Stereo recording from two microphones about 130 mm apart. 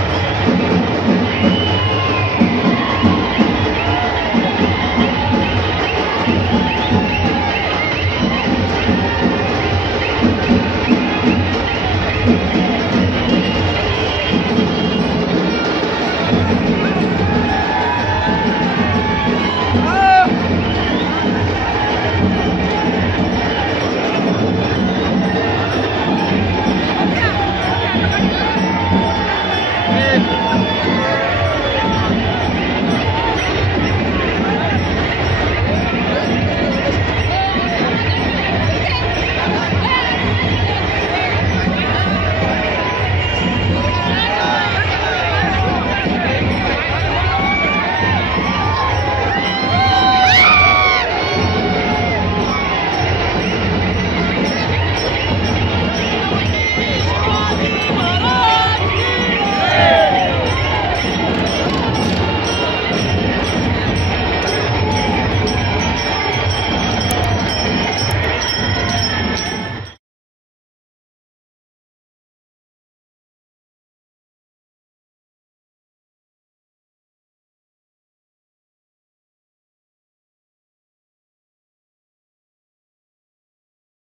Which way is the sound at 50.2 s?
35° right (ahead or behind).